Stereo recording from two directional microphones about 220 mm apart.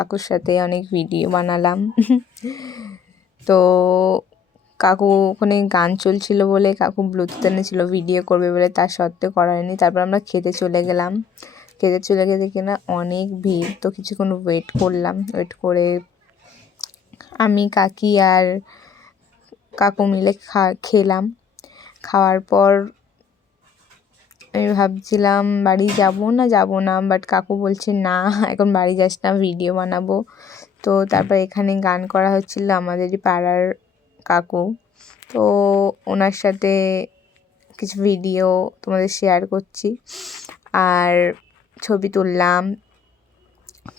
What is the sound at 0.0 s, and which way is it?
Speech, 15° left (ahead or behind).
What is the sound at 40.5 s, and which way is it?
Speech, 10° left (ahead or behind).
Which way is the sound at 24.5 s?
15° left (ahead or behind).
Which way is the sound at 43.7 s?
15° left (ahead or behind).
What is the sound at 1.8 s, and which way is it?
Speech, 5° left (ahead or behind).